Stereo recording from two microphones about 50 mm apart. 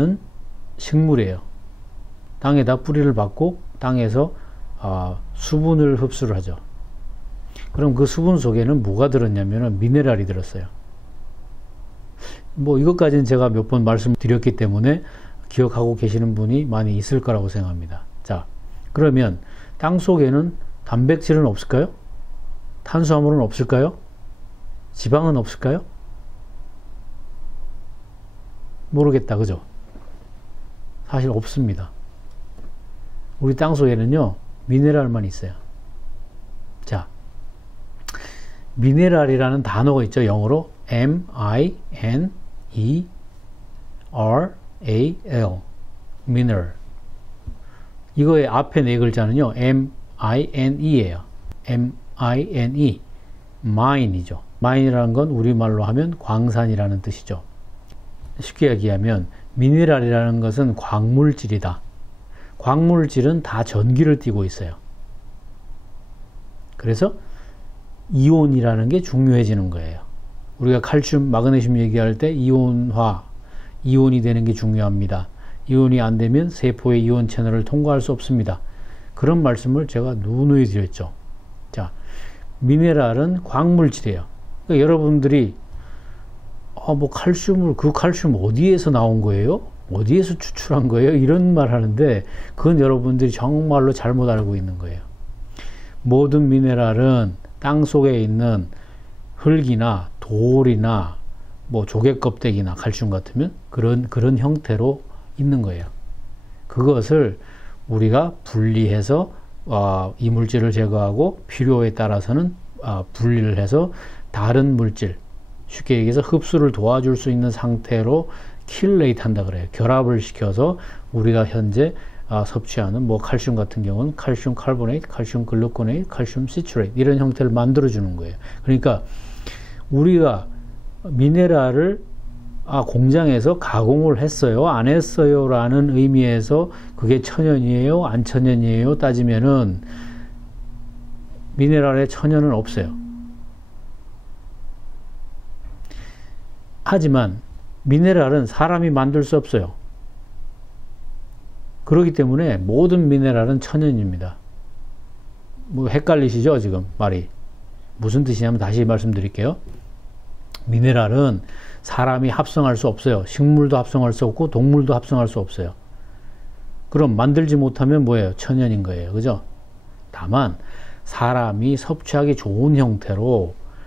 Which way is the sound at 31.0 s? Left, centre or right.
Centre.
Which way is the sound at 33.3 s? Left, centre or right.
Centre.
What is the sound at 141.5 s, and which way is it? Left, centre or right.
Speech, centre.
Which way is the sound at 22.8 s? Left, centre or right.
Centre.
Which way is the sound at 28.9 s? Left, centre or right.
Centre.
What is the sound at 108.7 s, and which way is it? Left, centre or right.
Speech, centre.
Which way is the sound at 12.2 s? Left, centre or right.
Centre.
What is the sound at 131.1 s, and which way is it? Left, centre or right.
Speech, centre.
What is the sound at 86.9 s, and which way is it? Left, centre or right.
A man's voice, centre.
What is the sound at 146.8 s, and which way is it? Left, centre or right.
Speech, centre.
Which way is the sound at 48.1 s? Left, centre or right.
Centre.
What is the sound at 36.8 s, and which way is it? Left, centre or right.
A man's voice, centre.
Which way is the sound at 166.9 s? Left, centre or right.
Centre.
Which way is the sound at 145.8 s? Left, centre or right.
Centre.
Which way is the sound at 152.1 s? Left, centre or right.
Centre.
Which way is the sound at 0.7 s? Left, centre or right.
Centre.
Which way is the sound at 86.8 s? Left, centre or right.
Centre.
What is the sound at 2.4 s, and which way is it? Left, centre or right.
A man's voice, centre.